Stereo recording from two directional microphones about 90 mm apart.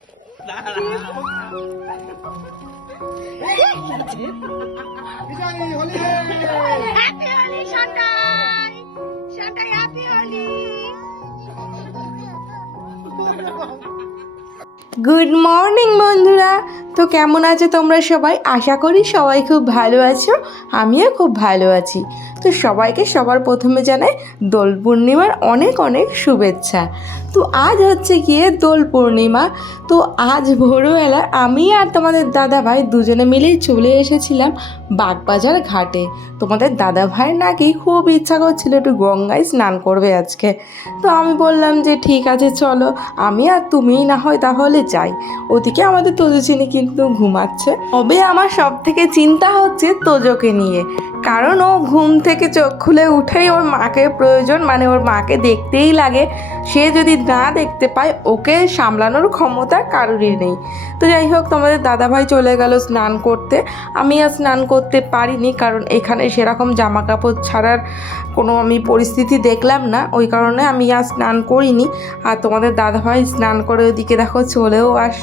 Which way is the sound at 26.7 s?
50° left (ahead or behind).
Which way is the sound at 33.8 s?
60° left (ahead or behind).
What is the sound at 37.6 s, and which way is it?
A woman's voice, 25° left (ahead or behind).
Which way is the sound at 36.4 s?
25° left (ahead or behind).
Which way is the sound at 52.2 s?
30° left (ahead or behind).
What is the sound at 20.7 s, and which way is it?
A woman's voice, 35° left (ahead or behind).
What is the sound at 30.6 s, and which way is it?
A woman's voice, 70° left (ahead or behind).